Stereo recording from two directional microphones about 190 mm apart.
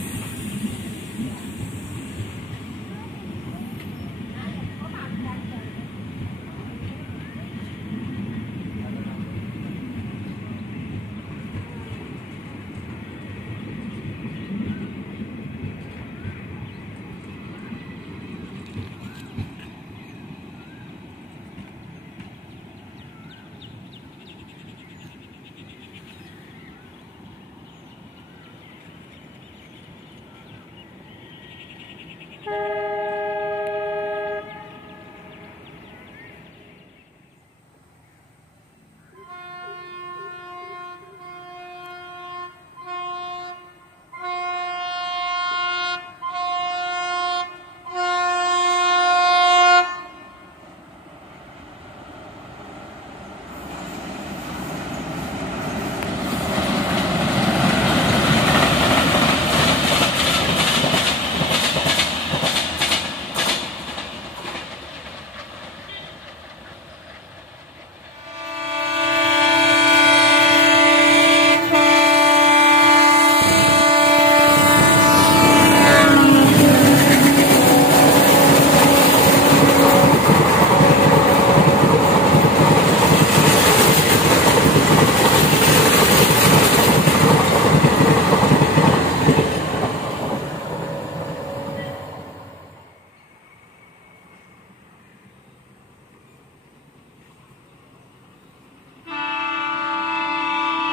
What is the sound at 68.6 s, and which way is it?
Train, 30° right (ahead or behind).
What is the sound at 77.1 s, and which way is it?
Vehicle, 55° left (ahead or behind).